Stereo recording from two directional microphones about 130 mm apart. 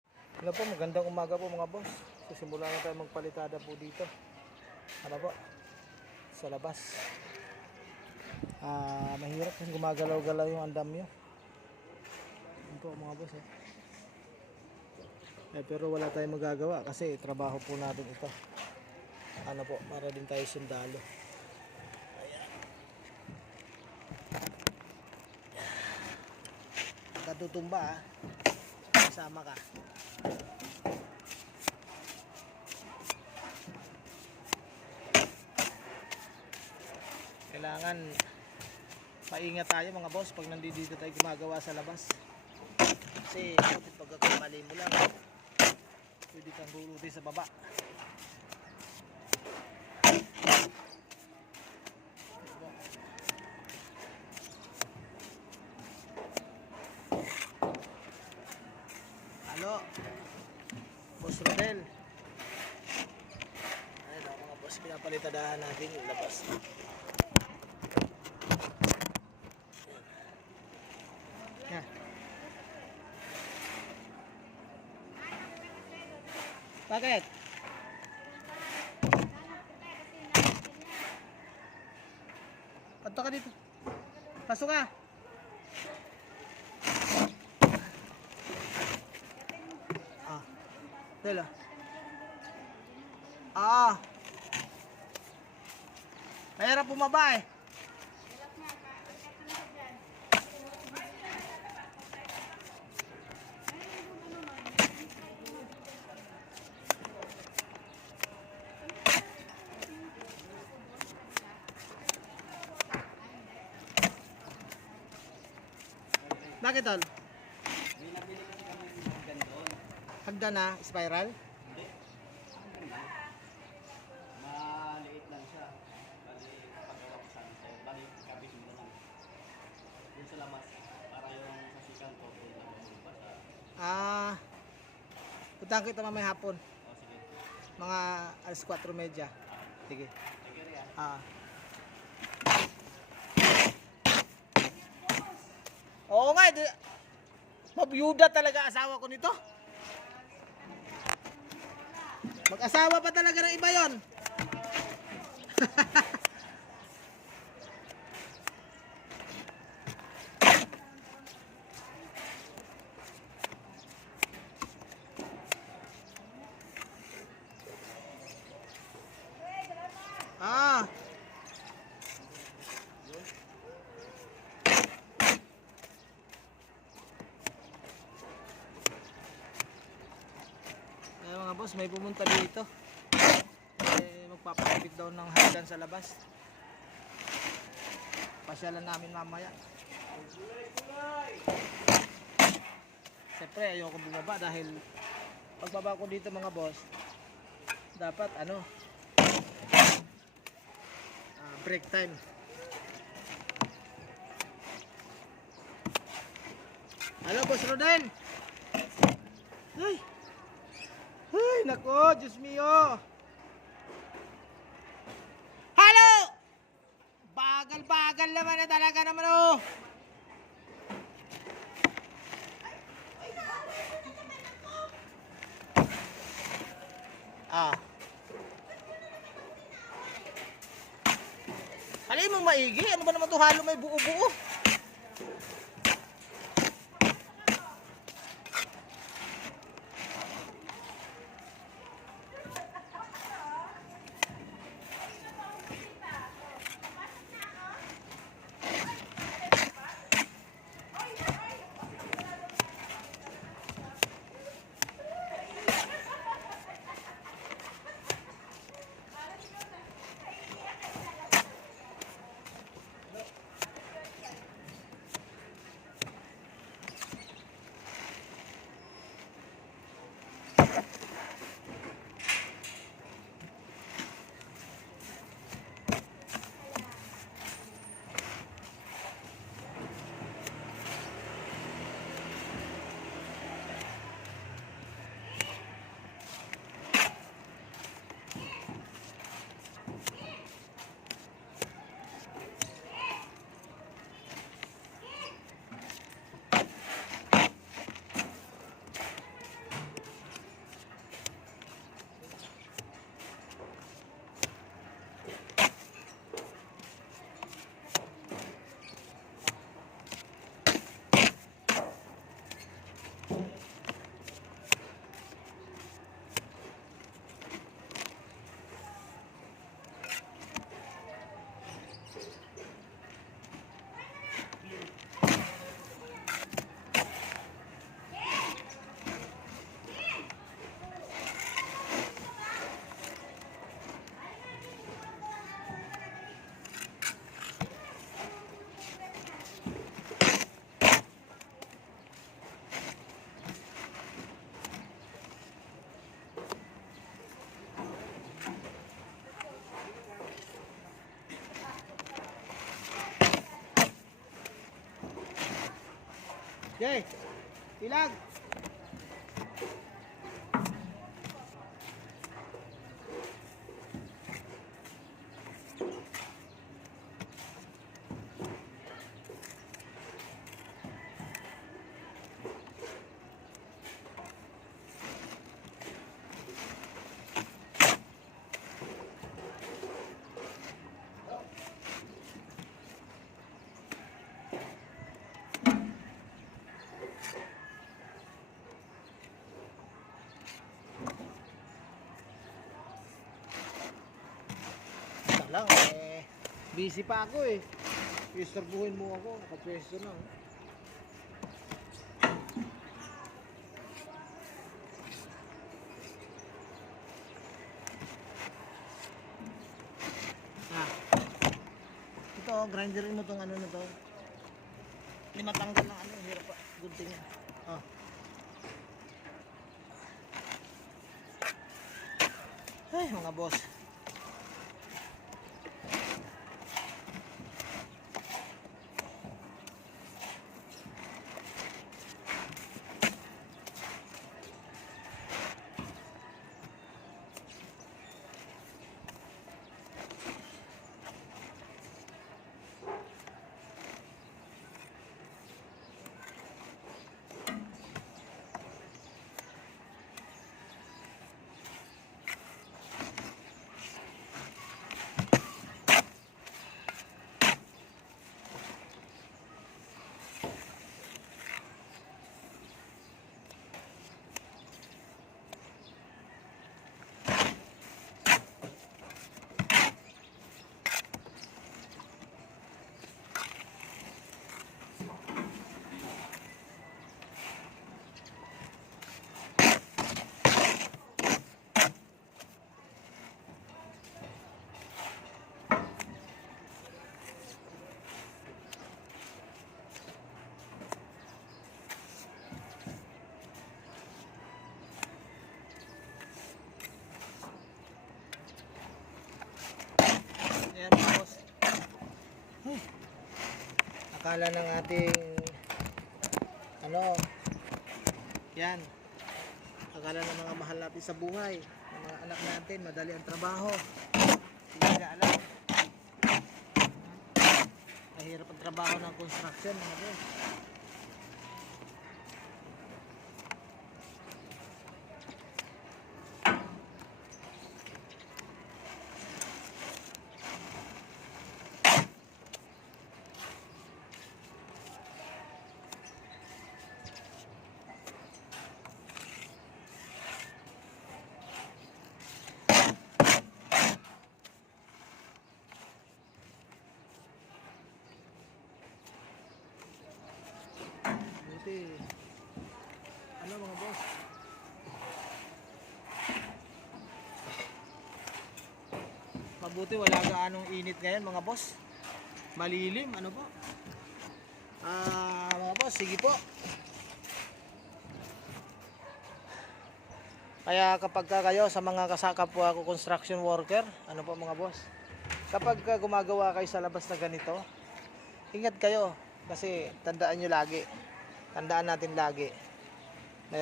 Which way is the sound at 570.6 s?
10° right (ahead or behind).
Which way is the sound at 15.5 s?
35° right (ahead or behind).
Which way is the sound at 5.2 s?
Centre (ahead or behind).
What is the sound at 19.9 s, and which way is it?
Speech, 50° right (ahead or behind).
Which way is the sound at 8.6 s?
30° right (ahead or behind).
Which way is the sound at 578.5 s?
15° right (ahead or behind).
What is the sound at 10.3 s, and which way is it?
Speech, 20° right (ahead or behind).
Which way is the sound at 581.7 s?
10° right (ahead or behind).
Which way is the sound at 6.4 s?
15° right (ahead or behind).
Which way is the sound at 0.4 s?
10° right (ahead or behind).